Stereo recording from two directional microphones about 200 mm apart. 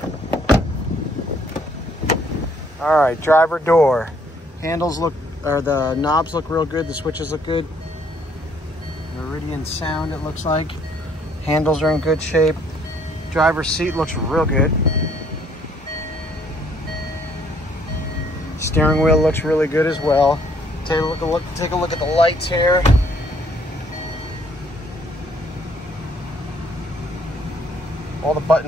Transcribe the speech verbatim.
All right, driver door. Handles look, or the knobs look real good. The switches look good. Meridian sound, it looks like. Handles are in good shape. Driver's seat looks real good. Steering wheel looks really good as well. Take a look, a look, take a look at the lights here. All the buttons.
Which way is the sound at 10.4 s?
25° left (ahead or behind).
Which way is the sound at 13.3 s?
Centre (ahead or behind).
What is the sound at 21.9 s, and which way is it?
Speech, 30° left (ahead or behind).